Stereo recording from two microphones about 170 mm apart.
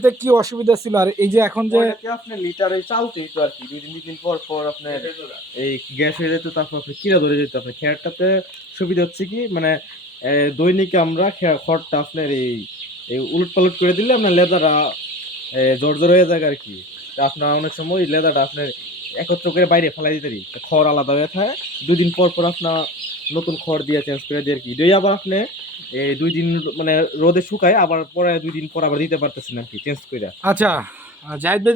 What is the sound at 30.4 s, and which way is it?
Speech, 10° right (ahead or behind).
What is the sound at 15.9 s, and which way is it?
Speech, 55° left (ahead or behind).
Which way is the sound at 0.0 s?
15° right (ahead or behind).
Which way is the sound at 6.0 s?
90° left.